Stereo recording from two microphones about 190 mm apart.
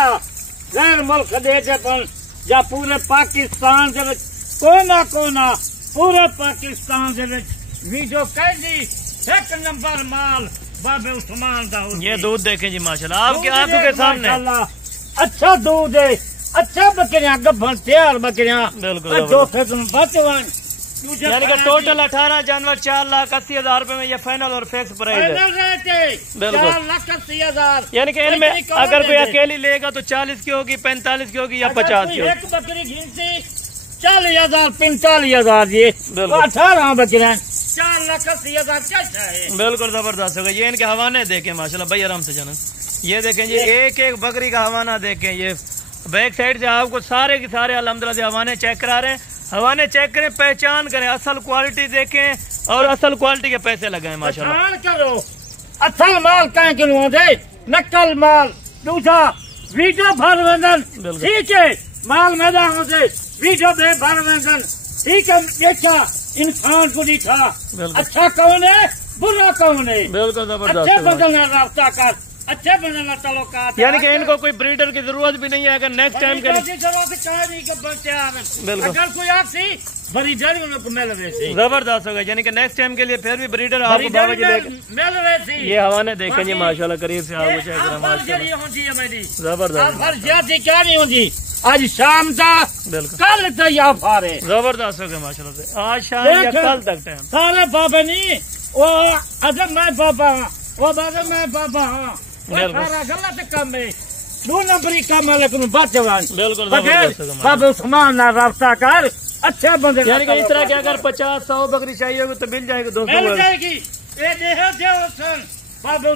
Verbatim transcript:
गैर मुल्क दे या पूरे पाकिस्तान दे कोना कोना पूरे पाकिस्तान दे वीडियो कैदी एक नंबर माल बाबे उस्मान दा। ये दूध देखें जी माशाल्लाह आपके आंखों के सामने, अच्छा दूध है, अच्छा बकरियां गब्बन तैयार बकरियां बिल्कुल बचवन। यानी कि टोटल अठारह जानवर चार लाख अस्सी हजार रुपए में ये फाइनल और फिक्स प्राइस है बिल्कुल चार लाख अस्सी हजार। यानी कि इनमें अगर कोई अकेली लेगा तो चालीस की होगी, पैंतालीस की होगी या पचास की होगी। एक बकरी घिनसी चालीस हजार पैंतालीस हजार ये अठारह बकरियां चार लाख अस्सी हजार क्या है बिल्कुल जबरदस्त होगा। ये इनके हवाने देखें माशाल्लाह भाई आराम से जाना। ये देखें जी एक एक बकरी का हवाना देखें, ये बैक साइड से आपको सारे के सारे अल्हम्दुलिल्लाह से हवाने चेक करा रहे हैं। हवाने चेक करें, पहचान करें, असल क्वालिटी देखें और असल क्वालिटी के पैसे लगाएं माशाल्लाह। करो असल माल कहीं क्यों दे नकल माल दूसरा वीडियो भर वजन ठीक है, माल मैदान से वीडियो में भर वजन ठीक है। देखा इंसान को दिखा अच्छा कौन है बुरा कौन है बिल्कुल जबरदस्त। अच्छे बदलना रास्ता कर, अच्छे बदलना तल्लुकात। यानी कि इनको कोई ब्रीडर की जरूरत भी नहीं है अगर नेक्स्ट टाइम के लिए बिल्कुल अगर कोई आपसी ब्रीडर मिल रहे जबरदस्त होगा। यानी कि नेक्स्ट टाइम के लिए फिर भी ब्रीडर आपको बाबा जी मिल रहे। ये हवाने देखें जी माशाल्लाह करीब से आपको चेक करें माशाल्लाह जबरदस्त। आज शाम का कल तैयार है जबरदस्त हो गया माशाल्लाह से, आज शाम या कल तक टाइम सारे बाबा नहीं वो अगर मैं बाबा वो बाबा मैं बाबा हाँ गलत कम है दो नंबरी कम है लेकिन बचवान बिल्कुल बाबा उस्मान ना रास्ता कर अच्छे बंदे। यानी कि इस तरह के अगर पचास सौ बकरी चाहिए होगी तो मिल जाएगी दोस्तों मिल जाएगी।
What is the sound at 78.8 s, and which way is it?
Speech, 70° left (ahead or behind).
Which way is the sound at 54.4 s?
90° left.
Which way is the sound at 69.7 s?
30° left (ahead or behind).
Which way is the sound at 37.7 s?
85° left.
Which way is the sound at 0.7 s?
25° right (ahead or behind).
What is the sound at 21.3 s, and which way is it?
Speech, 25° left (ahead or behind).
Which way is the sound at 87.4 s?
80° left.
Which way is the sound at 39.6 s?
10° left (ahead or behind).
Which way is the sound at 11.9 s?
10° left (ahead or behind).